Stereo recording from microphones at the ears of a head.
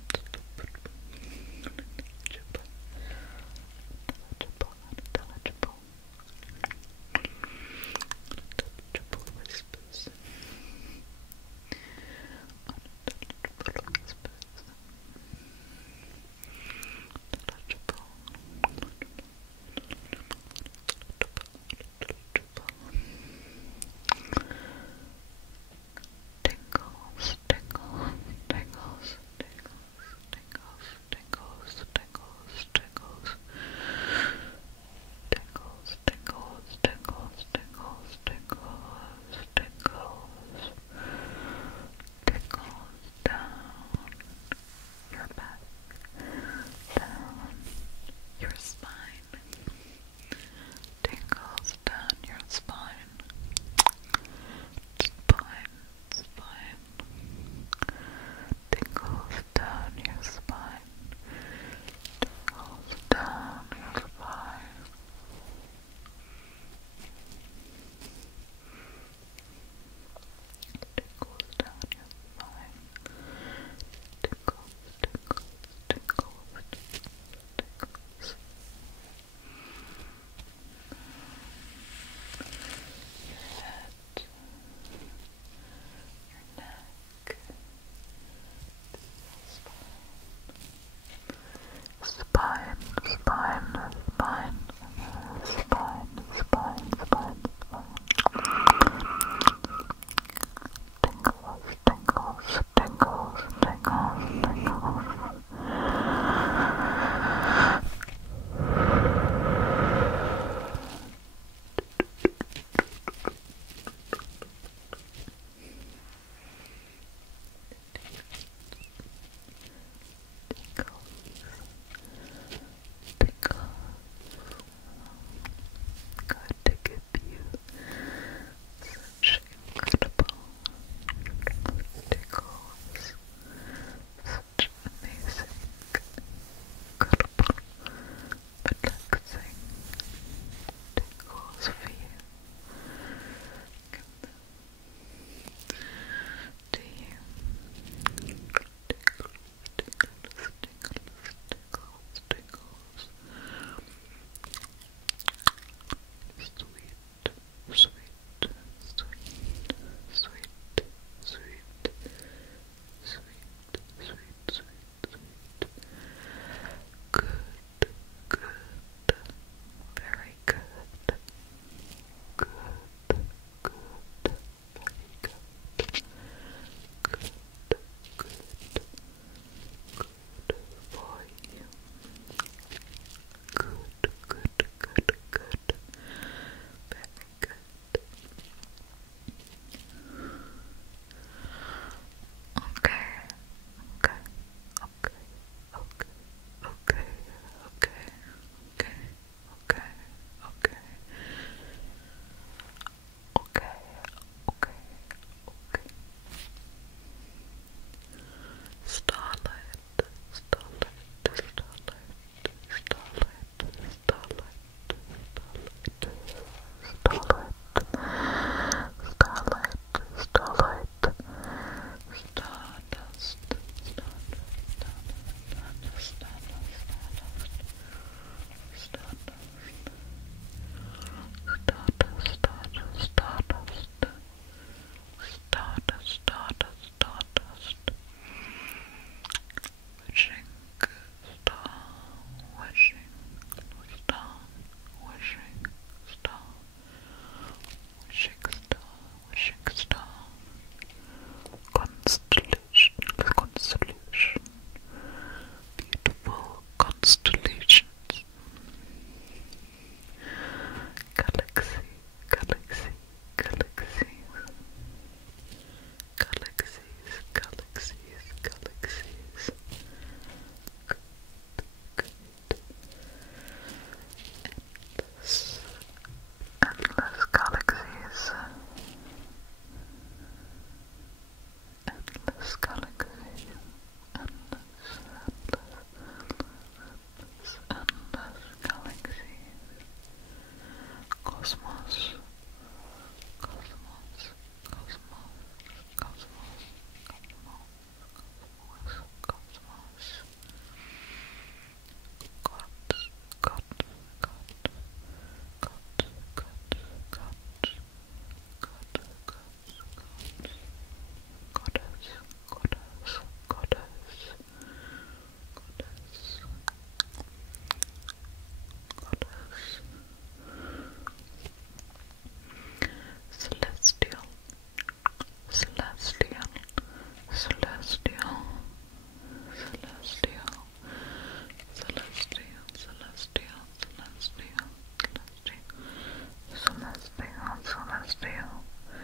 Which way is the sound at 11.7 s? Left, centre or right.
Left.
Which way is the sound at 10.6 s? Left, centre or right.
Left.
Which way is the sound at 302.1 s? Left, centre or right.
Right.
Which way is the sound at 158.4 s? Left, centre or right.
Right.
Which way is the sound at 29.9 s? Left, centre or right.
Right.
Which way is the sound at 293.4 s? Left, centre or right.
Right.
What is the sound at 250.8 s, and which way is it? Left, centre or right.
Whispering, left.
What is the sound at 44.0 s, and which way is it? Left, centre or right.
Insect, left.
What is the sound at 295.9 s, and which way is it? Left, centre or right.
Chewing, right.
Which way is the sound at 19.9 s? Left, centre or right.
Right.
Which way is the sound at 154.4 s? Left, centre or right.
Right.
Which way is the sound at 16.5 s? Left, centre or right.
Right.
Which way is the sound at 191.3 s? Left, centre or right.
Right.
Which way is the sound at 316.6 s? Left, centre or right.
Right.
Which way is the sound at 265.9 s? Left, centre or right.
Right.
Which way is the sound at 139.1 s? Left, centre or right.
Left.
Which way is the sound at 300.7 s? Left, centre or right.
Right.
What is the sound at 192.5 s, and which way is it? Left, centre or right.
Whispering, right.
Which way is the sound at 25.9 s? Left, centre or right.
Left.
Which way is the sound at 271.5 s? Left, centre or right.
Left.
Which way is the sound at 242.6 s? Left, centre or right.
Right.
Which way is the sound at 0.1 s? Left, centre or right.
Right.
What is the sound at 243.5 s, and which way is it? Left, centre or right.
Whispering, right.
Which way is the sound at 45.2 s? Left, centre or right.
Left.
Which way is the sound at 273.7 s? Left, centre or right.
Right.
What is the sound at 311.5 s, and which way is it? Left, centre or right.
Whispering, left.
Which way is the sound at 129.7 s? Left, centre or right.
Left.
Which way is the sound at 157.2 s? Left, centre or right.
Right.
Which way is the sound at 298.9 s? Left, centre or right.
Right.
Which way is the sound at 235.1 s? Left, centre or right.
Right.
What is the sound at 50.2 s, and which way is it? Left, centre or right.
Whispering, right.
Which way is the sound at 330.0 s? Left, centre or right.
Right.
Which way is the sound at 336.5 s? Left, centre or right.
Centre.